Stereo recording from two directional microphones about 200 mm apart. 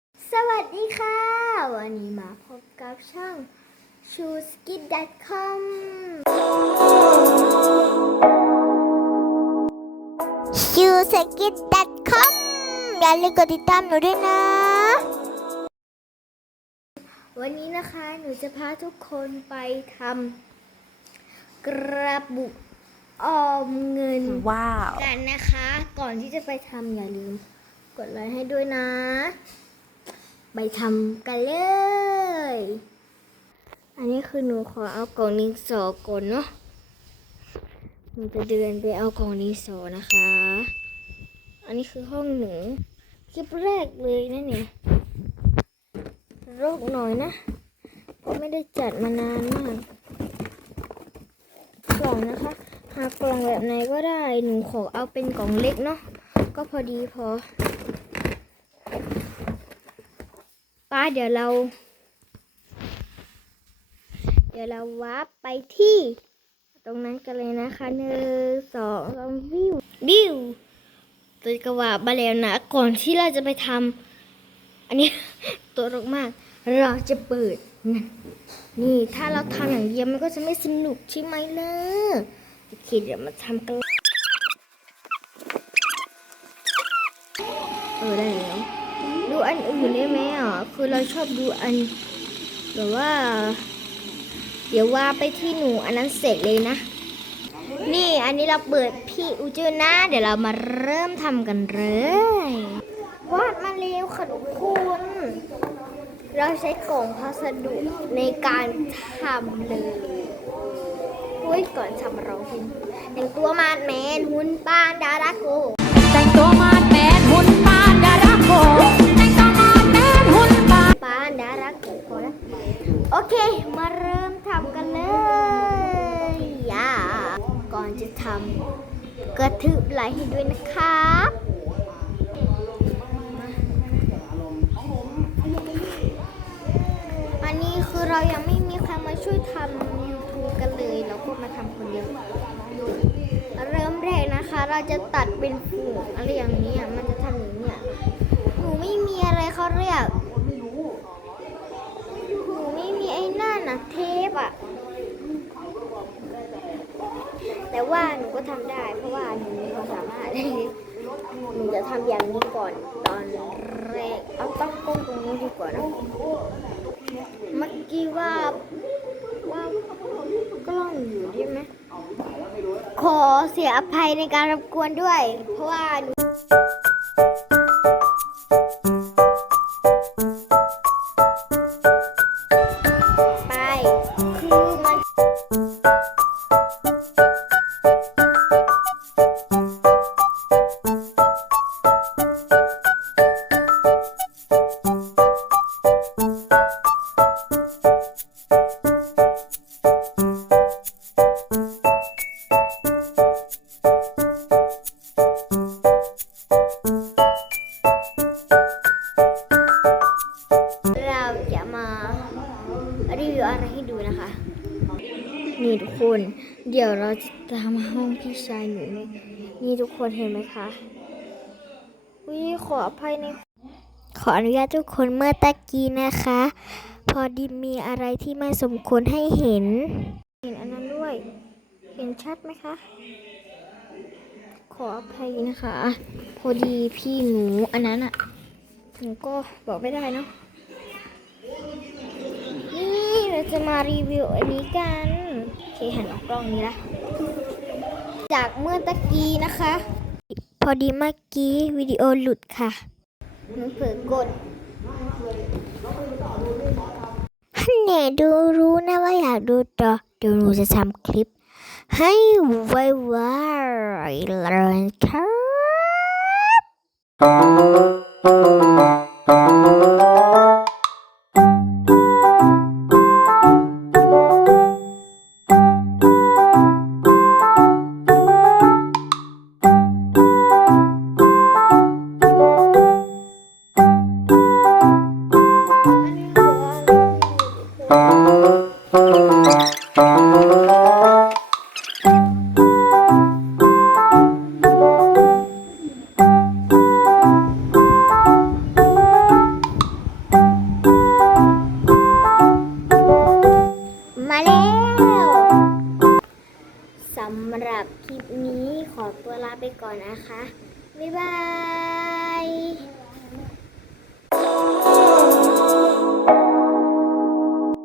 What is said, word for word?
สวัสดีค่ะวันนี้มาพบกับช่อง ชูสกิท ดอท คอม ชูสกิท ดอท คอม อย่าลืมกดติดตามหนูด้วยนะวันนี้นะคะหนูจะพาทุกคนไปทำกระปุกออมเงินว้าวกันนะคะก่อนที่จะไปทำอย่าลืมกดไลค์ให้ด้วยนะไปทำกันเลยอันนี้คือหนูขอเอากล่องดินสอก่อนเนาะหนูจะเดินไปเอากล่องดินสอนะคะอันนี้คือห้องหนูคลิปแรกเลยนะเนี่ยรกหน่อยนะเพราะไม่ได้จัดมานานมากกล่องนะคะหากล่องแบบไหนก็ได้หนูขอเอาเป็นกล่องเล็กเนาะก็พอดีพอป้าเดี๋ยวเราเดี๋ยวเราวาร์ปไปที่ตรงนั้นกันเลยนะคะหนึ่งสองสามวิววิวตัวกระวาบมาแล้วนะก่อนที่เราจะไปทำอันนี้ตัวรกมากเราจะเปิดนี่ถ้าเราทำอย่างเดียวมันก็จะไม่สนุกใช่ไหมล่ะโอเคเดี๋ยวมาทำกันเออได้แล้วดูอันอื่นได้ไหมอ่ะคือเราชอบดูอันแบบว่าเดี๋ยวว่าไปที่หนูอันนั้นเสร็จเลยนะนี่อันนี้เราเปิดพี่อูเจอร์นะเดี๋ยวเรามาเริ่มทำกันเลยวาดมาเร็วค่ะทุกคนเราใช้กล่องพัสดุในการทำเลยโอ้ยก่อนทำเราเพลงแต่งตัวมาดแมนหุ่นปานดาราโกแต่งตัวมาดแมนหุ่นปานดาราโกแต่งตัวมาดแมนหุ่นปานปานดาราโกพอแล้วโอเคมาเริ่มทำกันเลยอย่าก่อนจะทำกระทืบไหลให้ด้วยนะครับอันนี้คือเรายังไม่มีใครมาช่วยทำ ยูทูบ กันเลยเราก็มาทำคนเดียวเริ่มแรกนะคะเราจะตัดเป็นฝูงอะไรอย่างนี้มันจะทำอย่างนี้หนูไม่มีอะไรเขาเรียกหนูไม่มีไอ้นั่นน่ะเทปอ่ะแต่ว่าหนูก็ทำได้เพราะว่าหนูมีความสามารถหนูจะทำอย่างนี้ก่อนตอนแรกเอาตั้งกล้องตรงนี้ดีกว่านะ เมื่อกี้ว่าว่ากล้องอยู่ใช่ไหมขอเสียอภัยในการรบกวนด้วยเพราะว่าไปคือมันรีวิวอะไรให้ดูนะคะนี่ทุกคนเดี๋ยวเราจะตามห้องพี่ชายหนูนี่ทุกคนเห็นไหมคะวิขออภัยในขออนุญาตทุกคนเมื่อตะกี้นะคะพอดีมีอะไรที่ไม่สมควรให้เห็นเห็นอันนั้นด้วยเห็นชัดไหมคะขออภัยนะคะพอดีพี่หนูอันนั้นอ่ะหนูก็บอกไม่ได้เนาะนี่เราจะมารีวิวอันนี้กันโอเคหันออกกล้องนี้ละจากเมื่อตะกี้นะคะพอดีเมื่อกี้วิดีโอหลุดค่ะหนูเผลอกดเนี่ยดูรู้นะว่าอยากดูต่อเดี๋ยวหนูจะทำคลิปให้ไวๆเลยครับสำหรับคลิปนี้ขอตัวลาไปก่อนนะคะบ๊ายบาย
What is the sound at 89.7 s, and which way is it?
A woman's voice, centre (ahead or behind).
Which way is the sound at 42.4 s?
25° right (ahead or behind).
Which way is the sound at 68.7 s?
5° left (ahead or behind).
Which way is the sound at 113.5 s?
Centre (ahead or behind).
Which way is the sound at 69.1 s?
10° right (ahead or behind).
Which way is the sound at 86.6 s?
Centre (ahead or behind).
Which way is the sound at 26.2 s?
15° left (ahead or behind).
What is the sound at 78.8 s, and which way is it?
A woman's voice, 5° left (ahead or behind).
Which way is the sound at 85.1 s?
Centre (ahead or behind).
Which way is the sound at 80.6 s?
25° left (ahead or behind).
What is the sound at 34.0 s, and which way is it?
A woman's voice, 10° right (ahead or behind).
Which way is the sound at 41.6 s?
5° right (ahead or behind).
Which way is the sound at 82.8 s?
5° left (ahead or behind).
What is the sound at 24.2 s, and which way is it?
A woman's voice, centre (ahead or behind).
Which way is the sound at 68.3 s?
10° right (ahead or behind).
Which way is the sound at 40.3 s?
30° right (ahead or behind).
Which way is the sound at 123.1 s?
5° left (ahead or behind).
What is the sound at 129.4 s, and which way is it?
A child's voice, 5° left (ahead or behind).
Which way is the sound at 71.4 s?
Centre (ahead or behind).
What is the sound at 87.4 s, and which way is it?
Sewing machine, 10° left (ahead or behind).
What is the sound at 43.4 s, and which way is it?
A woman's voice, 10° right (ahead or behind).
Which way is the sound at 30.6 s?
20° left (ahead or behind).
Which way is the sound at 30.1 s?
20° left (ahead or behind).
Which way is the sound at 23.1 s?
10° left (ahead or behind).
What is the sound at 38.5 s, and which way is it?
Speech, 15° right (ahead or behind).